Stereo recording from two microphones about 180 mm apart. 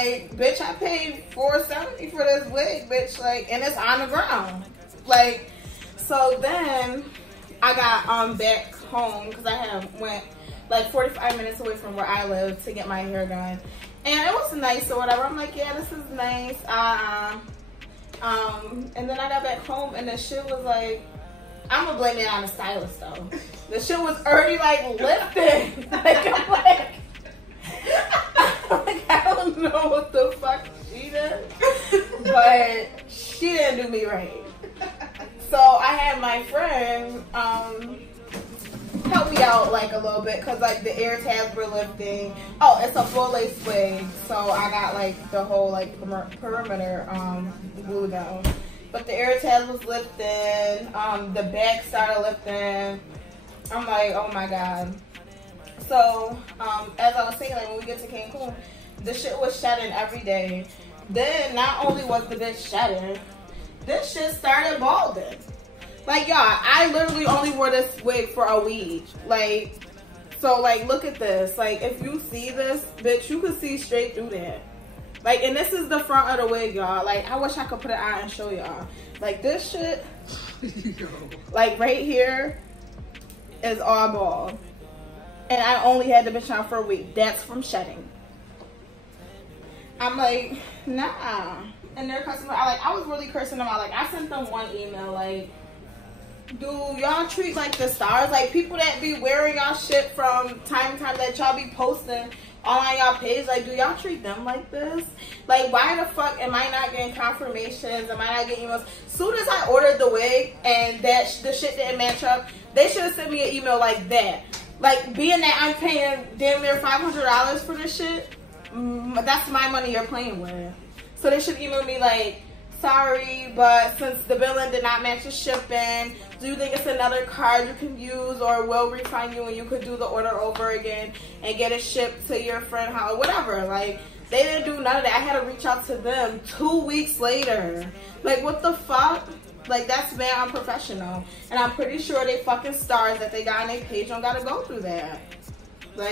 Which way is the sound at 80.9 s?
5° left (ahead or behind).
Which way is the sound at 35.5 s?
5° left (ahead or behind).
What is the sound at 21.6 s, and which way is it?
A woman's voice, 5° left (ahead or behind).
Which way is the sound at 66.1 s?
10° left (ahead or behind).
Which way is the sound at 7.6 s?
10° left (ahead or behind).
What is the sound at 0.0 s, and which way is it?
A man's voice, 5° left (ahead or behind).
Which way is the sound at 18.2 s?
10° left (ahead or behind).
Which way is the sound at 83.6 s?
5° left (ahead or behind).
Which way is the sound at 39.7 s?
5° left (ahead or behind).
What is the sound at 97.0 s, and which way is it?
A woman's voice, centre (ahead or behind).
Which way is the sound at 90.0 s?
5° left (ahead or behind).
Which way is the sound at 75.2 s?
5° left (ahead or behind).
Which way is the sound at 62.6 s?
Centre (ahead or behind).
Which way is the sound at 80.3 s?
20° left (ahead or behind).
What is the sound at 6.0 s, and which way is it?
A man's voice, 10° left (ahead or behind).